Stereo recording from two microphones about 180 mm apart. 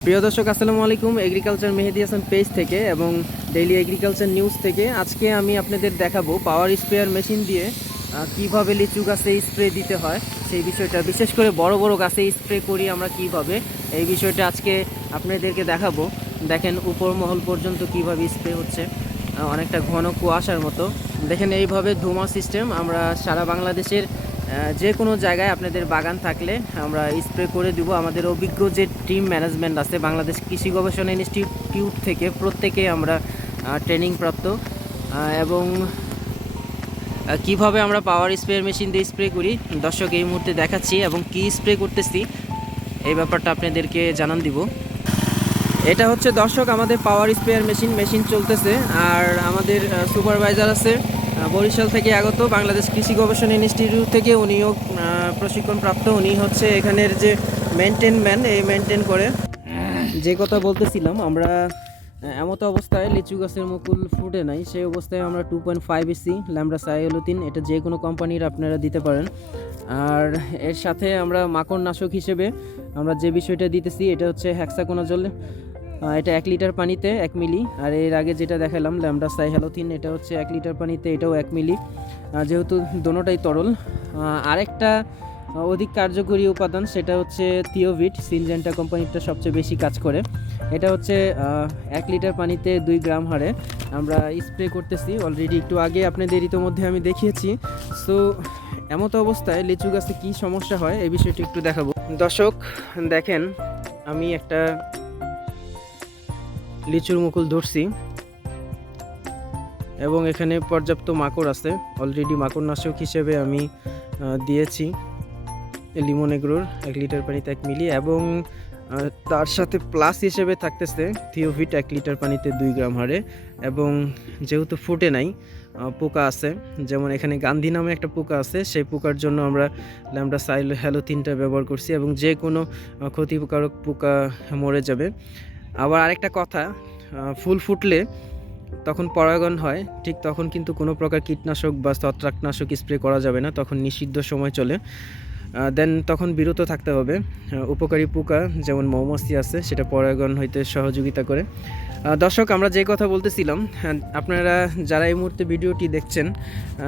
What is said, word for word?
প্রিয় দর্শক আসসালামু আলাইকুম, এগ্রিকালচার মেহেদি হাসান পেজ থেকে এবং ডেইলি এগ্রিকালচার নিউজ থেকে আজকে আমি আপনাদের দেখাবো পাওয়ার স্প্রেয়ার মেশিন দিয়ে কিভাবে লিচু গাছে স্প্রে দিতে হয় সেই বিষয়টা। বিশেষ করে বড় বড় গাছে স্প্রে করি আমরা কিভাবে, এই বিষয়টা আজকে আপনাদেরকে দেখাবো। দেখেন উপর মহল পর্যন্ত কিভাবে স্প্রে হচ্ছে, অনেকটা ঘন কুয়াশার মতো। দেখেন এইভাবে ধোঁয়া সিস্টেম আমরা সারা বাংলাদেশের যে কোনো জায়গায় আপনাদের বাগান থাকলে আমরা স্প্রে করে দিব। আমাদের অভিজ্ঞ যে টিম ম্যানেজমেন্ট আছে বাংলাদেশ কৃষি গবেষণা ইনস্টিটিউট থেকে, প্রত্যেকে আমরা ট্রেনিং প্রাপ্ত। এবং কিভাবে আমরা পাওয়ার স্প্রেয়ার মেশিন দিয়ে স্প্রে করি দর্শক এই মুহূর্তে দেখাচ্ছি, এবং কি স্প্রে করতেছি এই ব্যাপারটা আপনাদেরকে জানান দিব। এটা হচ্ছে দর্শক আমাদের পাওয়ার স্প্রেয়ার মেশিন মেশিন চলতেছে। আর আমাদের সুপারভাইজার আছে বরিশাল থেকে আগত, বাংলাদেশ কৃষি গবেষণা ইনস্টিটিউট থেকে, উনিও প্রশিক্ষণপ্রাপ্ত। উনি হচ্ছে এখানের যে মেনটেন ম্যান, এই মেনটেন করে। যে কথা বলতেছিলাম, আমরা এমতো অবস্থায় লিচু গাছের মুকুল ফুটে নাই, সেই অবস্থায় আমরা two point five EC lambda সাইলোথিন, এটা যে কোনো কোম্পানির আপনারা দিতে পারেন। আর এর সাথে আমরা মাকড় নাশক হিসেবে আমরা যে বিষয়টা দিতেছি এটা হচ্ছে হেক্সাকোনাজল, এটা এক লিটার পানিতে এক মিলি। আর এর আগে যেটা দেখালাম ল্যামডা সাইলোথিন, এটা হচ্ছে এক লিটার পানিতে, এটাও এক মিলি, যেহেতু দোনোটাই তরল। আরেকটা অধিক কার্যকরী উপাদান সেটা হচ্ছে থিওভিট, সিনজেন্টা কোম্পানিটা সবচেয়ে বেশি কাজ করে। এটা হচ্ছে এক লিটার পানিতে দুই গ্রাম হারে আমরা স্প্রে করতেছি। অলরেডি একটু আগে আপনাদের ইতিমধ্যে আমি দেখিয়েছি। সো এমতো অবস্থায় লিচু গাছে কী সমস্যা হয় এই বিষয়টি একটু দেখাবো। দর্শক দেখেন, আমি একটা লিচুর মুকুল ধরছি এবং এখানে পর্যাপ্ত মাকড় আছে। অলরেডি মাকড় নাশক হিসেবে আমি দিয়েছি লিমন এগ্রোর এক লিটার পানিতে এক মিলি, এবং তার সাথে প্লাস হিসেবে থাকতেছে থিওভিট এক লিটার পানিতে দুই গ্রাম হারে। এবং যেহেতু ফুটে নাই, পোকা আছে, যেমন এখানে গান্ধী নামে একটা পোকা আছে, সেই পোকার জন্য আমরা ল্যামডা সাইলোথিনটা ব্যবহার করছি, এবং যে কোনো ক্ষতিকারক পোকা মরে যাবে। আবার আরেকটা কথা, ফুল ফুটলে তখন পরাগণ হয়, ঠিক তখন কিন্তু কোনো প্রকার কীটনাশক বা ছত্রাকনাশক স্প্রে করা যাবে না, তখন নিষিদ্ধ সময় চলে। দেন তখন বিরত থাকতে হবে। উপকারী পোকা যেমন মৌমাছি আছে, সেটা পরাগণ হইতে সহযোগিতা করে। দর্শক আমরা যে কথা বলতেছিলাম, আপনারা যারা এই মুহূর্তে ভিডিওটি দেখছেন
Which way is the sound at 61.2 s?
40° left (ahead or behind).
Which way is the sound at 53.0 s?
15° right (ahead or behind).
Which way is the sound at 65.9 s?
Centre (ahead or behind).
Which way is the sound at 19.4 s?
Centre (ahead or behind).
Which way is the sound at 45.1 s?
Centre (ahead or behind).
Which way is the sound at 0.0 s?
Centre (ahead or behind).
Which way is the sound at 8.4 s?
15° left (ahead or behind).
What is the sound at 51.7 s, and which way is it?
Speech, centre (ahead or behind).